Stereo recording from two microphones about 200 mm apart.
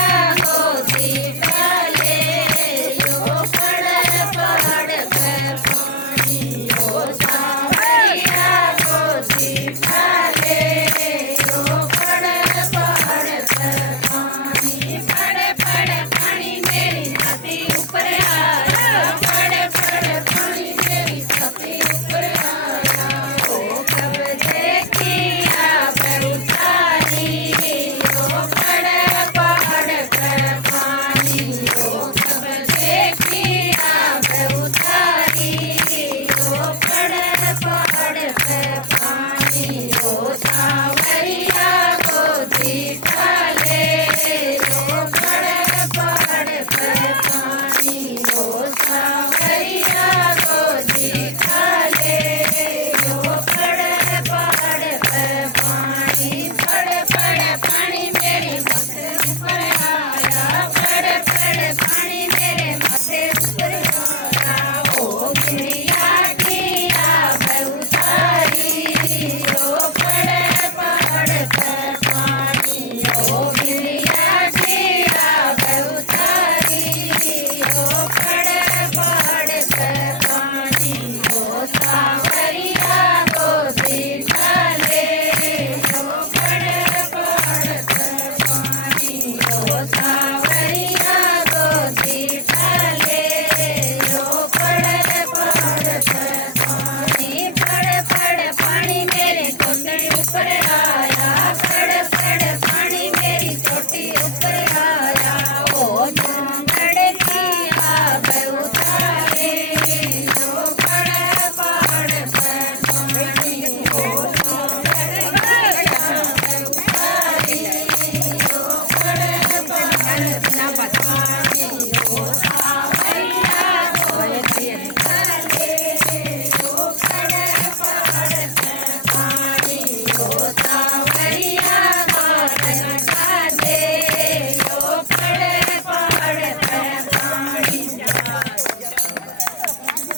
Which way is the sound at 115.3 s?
45° left (ahead or behind).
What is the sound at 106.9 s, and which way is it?
Music, 40° left (ahead or behind).